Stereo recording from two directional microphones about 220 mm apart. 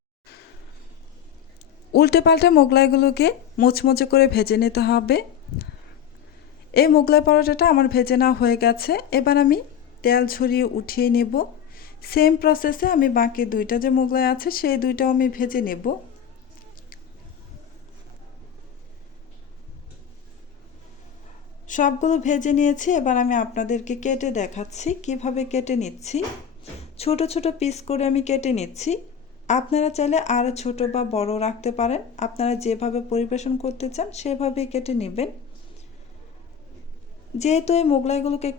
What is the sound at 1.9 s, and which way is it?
Speech, 45° left (ahead or behind).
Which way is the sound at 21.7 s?
35° left (ahead or behind).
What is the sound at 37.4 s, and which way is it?
Speech, 30° left (ahead or behind).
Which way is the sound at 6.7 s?
45° left (ahead or behind).